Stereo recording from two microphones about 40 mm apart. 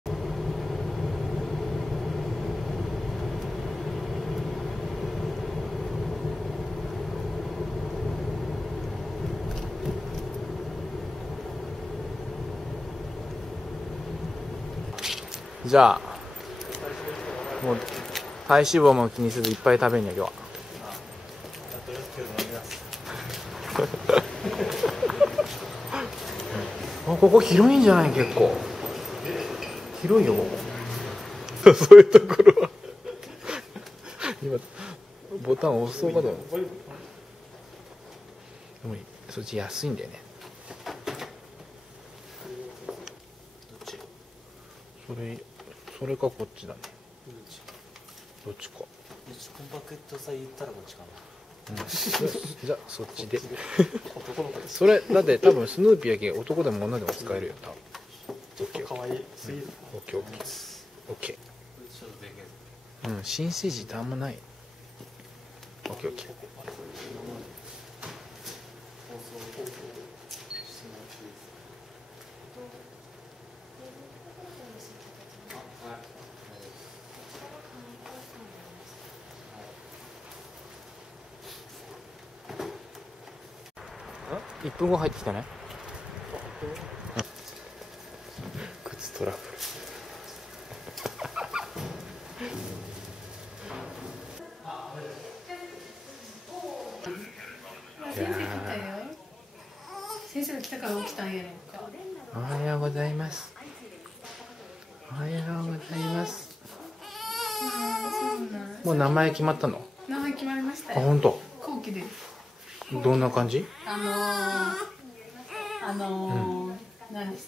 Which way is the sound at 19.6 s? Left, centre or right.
Centre.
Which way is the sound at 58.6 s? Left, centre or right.
Centre.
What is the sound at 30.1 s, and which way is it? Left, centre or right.
Speech, centre.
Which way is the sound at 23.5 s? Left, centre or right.
Centre.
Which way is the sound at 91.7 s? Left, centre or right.
Centre.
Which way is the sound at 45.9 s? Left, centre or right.
Centre.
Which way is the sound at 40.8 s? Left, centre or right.
Centre.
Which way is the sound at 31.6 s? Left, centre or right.
Centre.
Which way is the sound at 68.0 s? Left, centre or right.
Right.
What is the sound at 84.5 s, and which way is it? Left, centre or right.
Speech, centre.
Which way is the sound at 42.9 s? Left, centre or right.
Centre.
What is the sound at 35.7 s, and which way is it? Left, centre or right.
Speech, centre.